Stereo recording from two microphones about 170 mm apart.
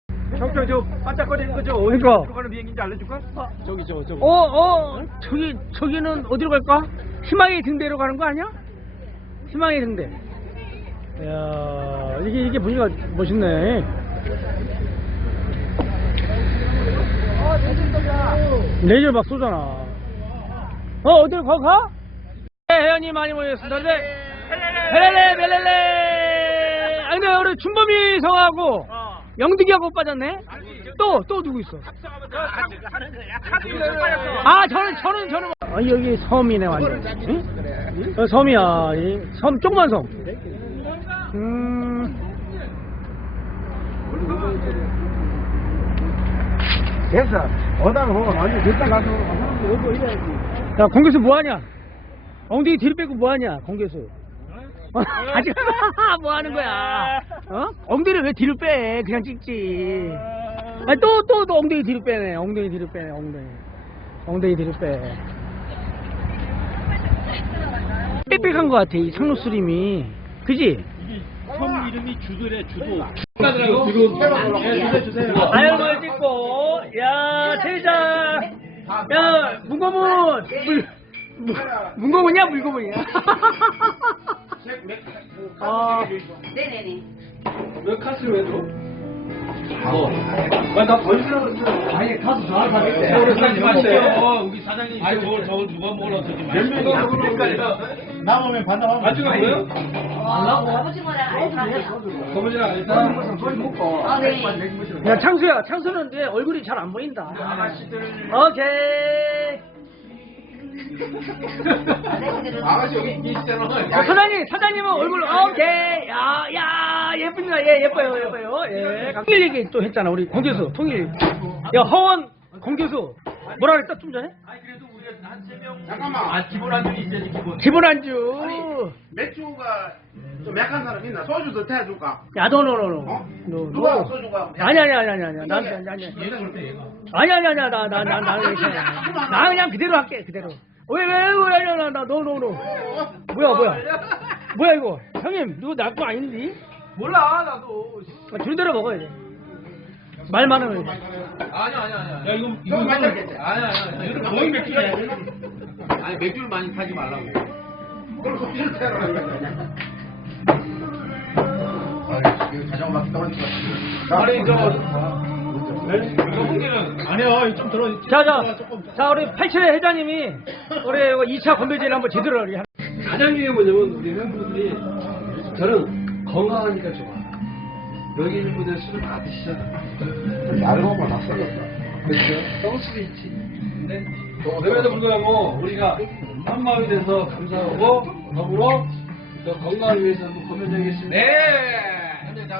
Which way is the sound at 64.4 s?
5° right (ahead or behind).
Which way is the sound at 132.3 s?
5° right (ahead or behind).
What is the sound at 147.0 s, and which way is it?
Speech, 15° right (ahead or behind).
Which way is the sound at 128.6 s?
10° right (ahead or behind).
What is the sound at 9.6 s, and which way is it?
Speech, centre (ahead or behind).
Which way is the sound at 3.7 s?
30° left (ahead or behind).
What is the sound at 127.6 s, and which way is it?
A man's voice, 10° right (ahead or behind).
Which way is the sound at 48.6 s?
70° left (ahead or behind).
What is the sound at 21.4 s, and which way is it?
A man's voice, 15° right (ahead or behind).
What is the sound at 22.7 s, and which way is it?
Speech, centre (ahead or behind).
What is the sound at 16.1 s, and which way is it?
Vehicle, 75° left (ahead or behind).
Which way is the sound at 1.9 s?
5° left (ahead or behind).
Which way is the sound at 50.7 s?
10° right (ahead or behind).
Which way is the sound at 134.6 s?
10° right (ahead or behind).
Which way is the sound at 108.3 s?
10° right (ahead or behind).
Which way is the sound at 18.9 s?
5° right (ahead or behind).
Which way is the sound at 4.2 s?
Centre (ahead or behind).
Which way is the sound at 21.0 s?
10° right (ahead or behind).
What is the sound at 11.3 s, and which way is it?
Speech, 10° right (ahead or behind).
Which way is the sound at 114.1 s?
10° right (ahead or behind).